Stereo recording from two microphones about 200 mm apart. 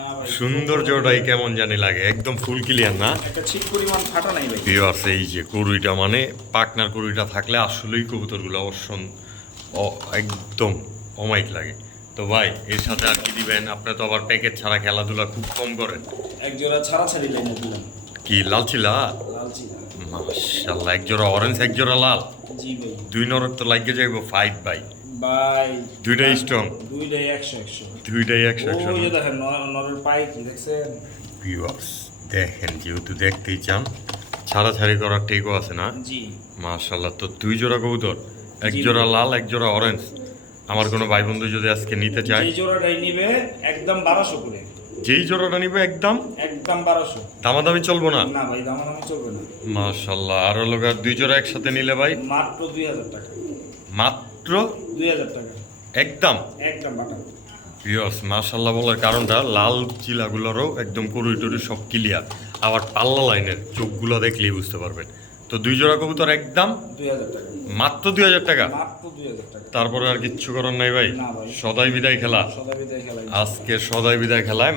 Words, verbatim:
সৌন্দর্যটাই কেমন জানি লাগে, একদম ফুল ক্লিয়ার না, একটা ছিট পরিমাণ ফাটা নাই ভাই। ভিউয়ার্স এই যে কুড়িটা মানে পাকনার কুড়িটা থাকলে আসলেই কবুতরগুলো অবশ্যই একদম অমাইক লাগে। তো ভাই এর সাথে আর কি দিবেন? আপনি তো আবার প্যাকেট ছাড়া খেলাধুলা খুব কম করেন। এক জোড়া ছাড়া ছাড়ি লাইনে দিলাম। কি লাল চিলা? লাল চিলা মাশাআল্লাহ, এক জোড়া অরেঞ্জ এক জোড়া লাল। জি ভাই, দুই নরক তো লাগিয়ে যাইবো ফাইট ভাই। ভাই দুইটাই স্ট্রং, দুইটাই একশো একশো, দুইটাই একশো একশো। ওই যে দেখেন নরের পাই কি দেখছেন? ভিউয়ার্স দেখেন, যেহেতু দেখতেই চান ছাড়াছাড়ি করার টেকও আছে না? জি মাশাআল্লাহ। তো দুই জোড়া কবুতর, এক জোড়া লাল এক জোড়া অরেঞ্জ। আমার কোনো ভাই বন্ধু যদি আজকে নিতে চায়, এই জোড়াটাই নিবে একদম বারোশো করে। যেই জোড়াটা নিবে একদম একদম বারোশো, দামাদামি চলবো না? না ভাই দামাদামি চলবে না। মাশাআল্লাহ। আর হলো দুই জোড়া একসাথে নিলে ভাই মাত্র দুই হাজার টাকা। মাত্র দুই হাজার টাকা একদম একদম বাটা। ভিউয়ার্স মাশাআল্লাহ বলার কারণটা লাল চিলাগুলোরও একদম কুড়ি টুড়ি সব ক্লিয়ার, আবার পাল্লা লাইনের চোখগুলো দেখলেই বুঝতে পারবেন। তো দুই জোড়া কবুতর একদম দুই হাজার টাকা, মাত্র দুই হাজার টাকা, মাত্র দুই হাজার টাকা। তারপরে আর কিচ্ছু করার নাই ভাই, সদাই বিদায় খেলা। সদাই বিদায় খেলা আজকে, সদাই বিদায় খেলায়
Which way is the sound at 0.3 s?
10° right (ahead or behind).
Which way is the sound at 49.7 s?
10° right (ahead or behind).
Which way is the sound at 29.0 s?
25° left (ahead or behind).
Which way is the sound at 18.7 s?
10° right (ahead or behind).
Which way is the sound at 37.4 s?
10° right (ahead or behind).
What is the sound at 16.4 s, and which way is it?
Speech, 25° left (ahead or behind).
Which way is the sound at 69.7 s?
10° right (ahead or behind).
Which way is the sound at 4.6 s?
15° right (ahead or behind).